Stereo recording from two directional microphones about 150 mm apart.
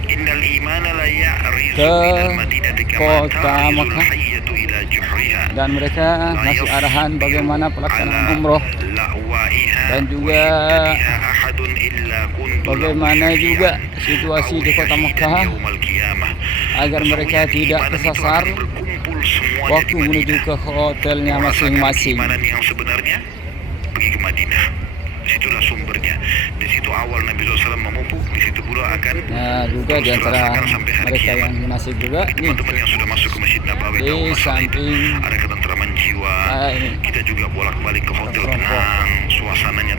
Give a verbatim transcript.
ke kota Mekah, dan mereka ngasih arahan bagaimana pelaksanaan umroh, dan juga bagaimana juga situasi di kota Mekah agar mereka tidak tersasar waktu menuju ke hotelnya masing-masing. Yang sebenarnya pergi ke Madinah. Situlah sumbernya. Di situ awal Nabi shallallahu alaihi wasallam memupuk, di situ pula akan nah, juga di antara mereka yang munafik juga teman-teman yang sudah masuk ke Masjid Nabawi di samping ada ketentraman jiwa. Ay, kita juga bolak-balik ke hotel tenang, suasananya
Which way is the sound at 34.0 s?
40° left (ahead or behind).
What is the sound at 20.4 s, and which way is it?
Speech, 35° left (ahead or behind).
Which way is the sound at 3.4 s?
30° left (ahead or behind).